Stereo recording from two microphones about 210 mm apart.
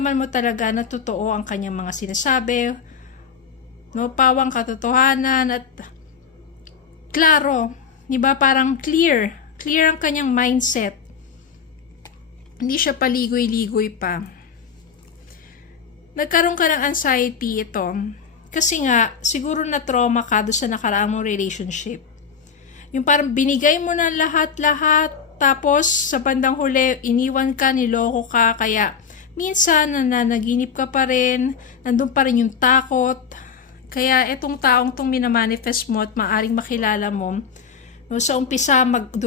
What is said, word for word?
naman mo talaga na totoo ang kanyang mga sinasabi, no, pawang katotohanan at klaro, di ba? Parang clear, clear ang kanyang mindset. Hindi siya paligoy-ligoy pa. Nagkaroon ka ng anxiety ito kasi nga siguro na trauma ka doon sa nakaraang mong relationship. Yung parang binigay mo na lahat-lahat, tapos sa bandang huli iniwan ka, niloko ka, kaya minsan nananaginip ka pa rin, nandun pa rin yung takot. Kaya itong taong tong minamanifest mo at maaring makilala mo, no, sa umpisa mag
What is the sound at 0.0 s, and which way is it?
Speech, 35° left (ahead or behind).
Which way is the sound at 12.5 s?
45° left (ahead or behind).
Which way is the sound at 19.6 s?
35° left (ahead or behind).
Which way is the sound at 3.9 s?
40° left (ahead or behind).